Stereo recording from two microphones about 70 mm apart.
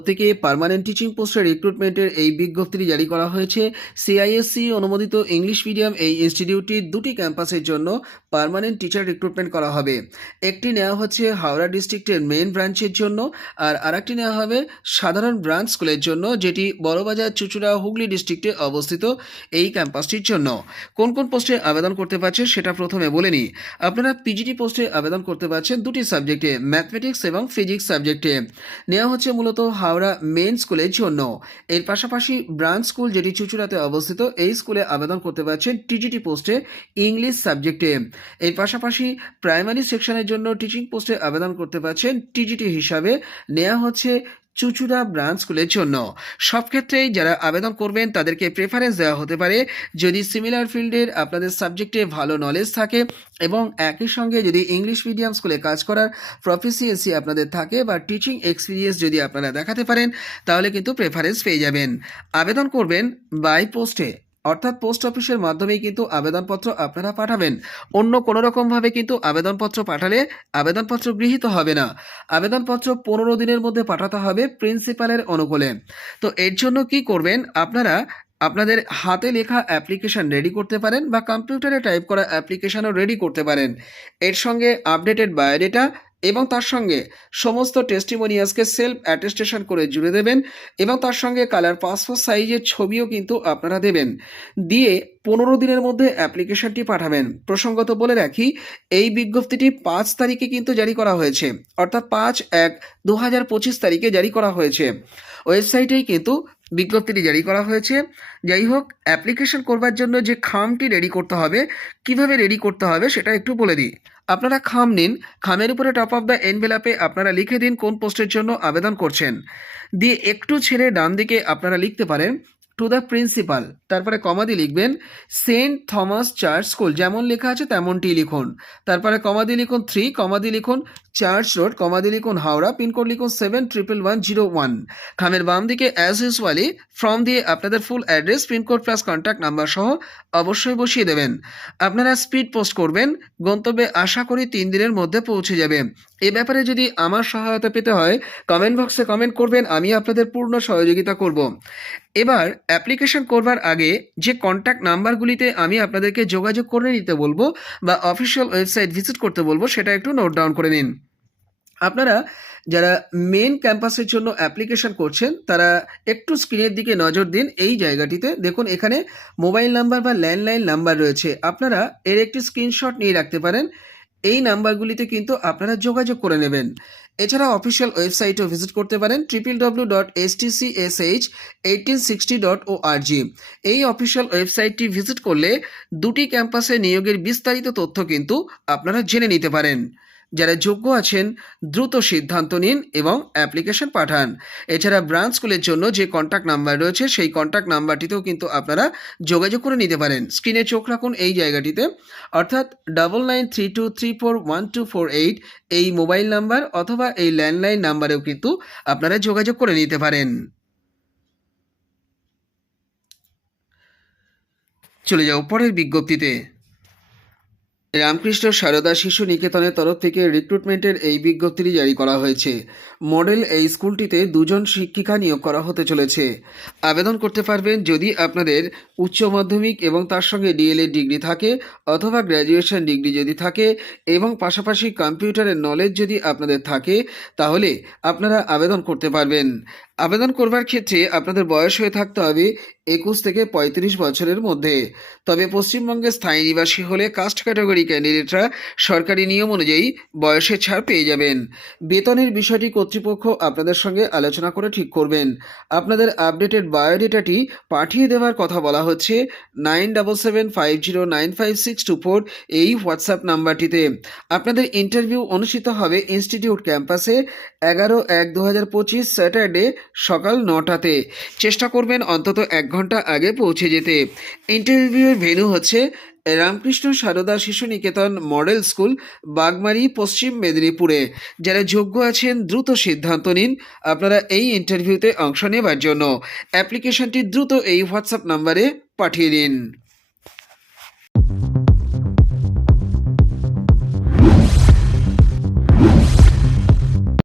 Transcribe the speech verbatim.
থেকে permanent teaching পোস্টের রিক্রুটমেন্টের এই বিজ্ঞপ্তি জারি করা হয়েছে। সিআইএসসি অনুমোদিত ইংলিশ মিডিয়াম এই ইনস্টিটিউটটির দুটি ক্যাম্পাসের জন্য পার্মানেন্ট টিচার রিক্রুটমেন্ট করা হবে। একটি নেওয়া হচ্ছে হাওড়া ডিস্ট্রিক্টের মেন ব্রাঞ্চের জন্য, আর আরেকটি নেওয়া হবে সাধারণ ব্রাঞ্চ স্কুলের জন্য, যেটি বড়বাজার চুচুড়া হুগলি ডিস্ট্রিক্টে অবস্থিত এই ক্যাম্পাসটির জন্য। কোন কোন পোস্টে আবেদন করতে পারছে সেটা প্রথমে বলে নিই। আপনারা পিজিটি পোস্টে আবেদন করতে পারছেন দুটি সাবজেক্টে, ম্যাথমেটিক্স এবং ফিজিক্স সাবজেক্টে। নেওয়া হচ্ছে মূলত হাওড়া মেন স্কুলের জন্য। এর পাশাপাশি ব্রাঞ্চ স্কুল যেটি চুচুড়াতে অবস্থিত, এই স্কুলে আবেদন করতে পারছেন টিজিটি পোস্টে ইংলিশ সাবজেক্টে। এর পাশাপাশি প্রাইমারি সেকশনের জন্য টিচিং পোস্টে আবেদন করতে পারছেন টিজিটি হিসাবে। নেওয়া হচ্ছে চুচুড়া ব্রাঞ্চ স্কুলের জন্য। সব ক্ষেত্রেই যারা আবেদন করবেন তাদেরকে প্রেফারেন্স দেওয়া হতে পারে যদি সিমিলার ফিল্ডের আপনাদের সাবজেক্টে ভালো নলেজ থাকে এবং একই সঙ্গে যদি ইংলিশ মিডিয়াম স্কুলে কাজ করার প্রফিসিয়েন্সি আপনাদের থাকে বা টিচিং এক্সপিরিয়েন্স যদি আপনারা দেখাতে পারেন, তাহলে কিন্তু প্রেফারেন্স পেয়ে যাবেন। আবেদন করবেন বাই পোস্টে, অর্থাৎ পোস্ট অফিসের মাধ্যমেই কিন্তু আবেদনপত্র আপনারা পাঠাবেন। অন্য কোনো রকমভাবে কিন্তু আবেদনপত্র পাঠালে আবেদনপত্র গৃহীত হবে না। আবেদনপত্র পনেরো দিনের মধ্যে পাঠাতে হবে প্রিন্সিপালের অনুকূলে। তো এর জন্য কি করবেন, আপনারা আপনাদের হাতে লেখা অ্যাপ্লিকেশান রেডি করতে পারেন বা কম্পিউটারে টাইপ করা অ্যাপ্লিকেশানও রেডি করতে পারেন। এর সঙ্গে আপডেটেড বায়োডেটা এবং তার সঙ্গে সমস্ত টেস্টিমোনিয়ালসকে সেলফ অ্যাটেস্টেশন করে জুড়ে দেবেন এবং তার সঙ্গে কালার পাসপোর্ট সাইজের ছবিও কিন্তু আপনারা দেবেন। দিয়ে পনেরো দিনের মধ্যে অ্যাপ্লিকেশনটি পাঠাবেন। প্রসঙ্গত বলে রাখি, এই বিজ্ঞপ্তিটি পাঁচ তারিখে কিন্তু জারি করা হয়েছে, অর্থাৎ পাঁচ এক দু হাজার পঁচিশ তারিখে জারি করা হয়েছে। ওয়েবসাইটেই কিন্তু বিজ্ঞপ্তিটি জারি করা হয়েছে। যাই হোক, অ্যাপ্লিকেশন করবার জন্য যে খামটি রেডি করতে হবে, কিভাবে রেডি করতে হবে সেটা একটু বলে দিই। আপনারা খাম নিন, খামের উপরে টপ অফ দ্য এনভেলপে আপনারা লিখে দিন কোন পোস্টের জন্য আবেদন করছেন। দিয়ে একটু ছেড়ে ডান দিকে আপনারা লিখতে পারেন টু দ্য প্রিন্সিপাল, তারপরে কমা দিয়ে লিখবেন সেন্ট থমাস চার্চ স্কুল, যেমন লেখা আছে তেমনটি লিখুন। তারপরে কমা দিয়ে লিখুন থ্রি, কমা দিয়ে লিখুন চার্চ রোড, কমা দিয়ে লিখুন হাওড়া, পিনকোড লিখুন seven triple one zero one. খামের বাম দিকে অ্যাজ ইউজুয়ালি ফর্ম দিয়ে আপনাদের full address, pin code plus contact number সহ অবশ্যই বসিয়ে দেবেন। আপনারা স্পিড পোস্ট করবেন, গন্তব্যে আশা করি তিন দিনের মধ্যে পৌঁছে যাবে। এ ব্যাপারে যদি আমার সহায়তা পেতে হয় কমেন্ট বক্সে কমেন্ট করবেন, আমি আপনাদের পূর্ণ সহযোগিতা করব। এবার অ্যাপ্লিকেশন করবার আগে যে কন্ট্যাক্ট নাম্বারগুলিতে আমি আপনাদেরকে যোগাযোগ করে নিতে বলবো বা অফিসিয়াল ওয়েবসাইট ভিজিট করতে বলবো, সেটা একটু নোট ডাউন করে নিন। আপনারা যারা মেন ক্যাম্পাসের জন্য অ্যাপ্লিকেশন করছেন তারা একটু স্ক্রিনের দিকে নজর দিন। এই জায়গাটিতে দেখুন এখানে মোবাইল নাম্বার বা ল্যান্ডলাইন নাম্বার রয়েছে, আপনারা এর একটি স্ক্রিনশট নিয়ে রাখতে পারেন। এই নাম্বারগুলিতে কিন্তু আপনারা যোগাযোগ করে নেবেন। এছাড়া অফিসিয়াল ওয়েবসাইটও ভিজিট করতে পারেন triple W dot S T C S H eighteen sixty dot ও আর জি। এই অফিসিয়াল ওয়েবসাইটটি ভিজিট করলে দুটি ক্যাম্পাসে নিয়োগের বিস্তারিত তথ্য কিন্তু আপনারা জেনে নিতে পারেন। যারা যোগ্য আছেন দ্রুত সিদ্ধান্ত নিন এবং অ্যাপ্লিকেশন পাঠান। এছাড়া ব্রাঞ্চ স্কুলের জন্য যে কন্ট্যাক্ট নাম্বার রয়েছে সেই কন্ট্যাক্ট নাম্বারটিতেও কিন্তু আপনারা যোগাযোগ করে নিতে পারেন। স্ক্রিনে চোখ রাখুন এই জায়গাটিতে, অর্থাৎ double nine three two three four one two four eight এই মোবাইল নাম্বার অথবা এই ল্যান্ডলাইন নাম্বারেও কিন্তু আপনারা যোগাযোগ করে নিতে পারেন। চলে যাও পরের বিজ্ঞপ্তিতে। রামকৃষ্ণ সারদা শিশু নিকেতনের তরফ থেকে রিক্রুটমেন্টের এই বিজ্ঞপ্তিটি জারি করা হয়েছে। মডেল এই স্কুলটিতে দুজন শিক্ষিকা নিয়োগ করা হতে চলেছে। আবেদন করতে পারবেন যদি আপনাদের উচ্চ মাধ্যমিক এবং তার সঙ্গে ডিএলএড ডিগ্রি থাকে অথবা গ্র্যাজুয়েশন ডিগ্রি যদি থাকে এবং পাশাপাশি কম্পিউটারের নলেজ যদি আপনাদের থাকে, তাহলে আপনারা আবেদন করতে পারবেন। আবেদন করবার ক্ষেত্রে আপনাদের বয়স হয়ে থাকতে হবে একুশ থেকে পঁয়ত্রিশ বছরের মধ্যে। তবে পশ্চিমবঙ্গের স্থায়ী নিবাসী হলে কাস্ট ক্যাটাগরি ক্যান্ডিডেটরা সরকারি নিয়ম অনুযায়ী বয়সে ছাড় পেয়ে যাবেন। বেতনের বিষয়টি কর্তৃপক্ষ আপনাদের সঙ্গে আলোচনা করে ঠিক করবেন। আপনাদের আপডেটেড বায়োডেটাটি পাঠিয়ে দেওয়ার কথা বলা হচ্ছে nine double seven five zero nine five six two four এই হোয়াটসঅ্যাপ নাম্বারটিতে। আপনাদের ইন্টারভিউ অনুষ্ঠিত হবে ইনস্টিটিউট ক্যাম্পাসে এগারো এক দু হাজার পঁচিশ স্যাটারডে সকাল নটাতে। চেষ্টা করবেন অন্তত এক ঘন্টা আগে পৌঁছে যেতে। ইন্টারভিউয়ের ভেন্যু হচ্ছে রামকৃষ্ণ সারদা শিশু নিকেতন মডেল স্কুল, বাগমারি, পশ্চিম মেদিনীপুরে। যারা যোগ্য আছেন দ্রুত সিদ্ধান্ত নিন আপনারা এই ইন্টারভিউতে অংশ নেবার জন্য। অ্যাপ্লিকেশনটি দ্রুত এই হোয়াটসঅ্যাপ নাম্বারে পাঠিয়ে দিন।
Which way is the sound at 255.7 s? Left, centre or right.
Right.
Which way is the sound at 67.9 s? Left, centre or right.
Centre.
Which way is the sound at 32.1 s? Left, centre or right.
Right.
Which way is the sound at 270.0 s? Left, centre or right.
Right.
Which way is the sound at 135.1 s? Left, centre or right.
Centre.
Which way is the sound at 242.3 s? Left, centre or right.
Right.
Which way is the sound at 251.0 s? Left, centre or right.
Centre.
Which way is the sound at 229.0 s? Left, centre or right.
Right.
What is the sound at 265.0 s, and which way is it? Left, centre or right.
Speech, right.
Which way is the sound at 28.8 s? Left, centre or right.
Right.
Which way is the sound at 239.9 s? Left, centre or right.
Centre.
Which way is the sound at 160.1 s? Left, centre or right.
Centre.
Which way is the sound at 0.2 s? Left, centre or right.
Right.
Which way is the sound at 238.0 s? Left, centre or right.
Right.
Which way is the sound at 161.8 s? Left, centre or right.
Right.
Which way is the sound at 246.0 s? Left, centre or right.
Centre.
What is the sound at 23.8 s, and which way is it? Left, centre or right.
Speech, centre.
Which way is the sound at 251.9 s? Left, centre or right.
Right.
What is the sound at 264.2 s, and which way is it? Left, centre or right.
Speech, centre.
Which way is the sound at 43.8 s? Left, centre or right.
Right.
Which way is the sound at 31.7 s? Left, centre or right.
Right.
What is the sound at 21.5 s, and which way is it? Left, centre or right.
Speech, centre.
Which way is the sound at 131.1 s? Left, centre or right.
Right.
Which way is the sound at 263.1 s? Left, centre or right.
Centre.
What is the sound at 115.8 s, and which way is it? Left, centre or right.
Speech, centre.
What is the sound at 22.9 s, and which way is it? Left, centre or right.
Speech, centre.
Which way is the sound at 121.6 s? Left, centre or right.
Right.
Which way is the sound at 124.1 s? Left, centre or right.
Centre.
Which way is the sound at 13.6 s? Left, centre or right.
Centre.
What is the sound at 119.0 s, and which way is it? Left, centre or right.
Speech, right.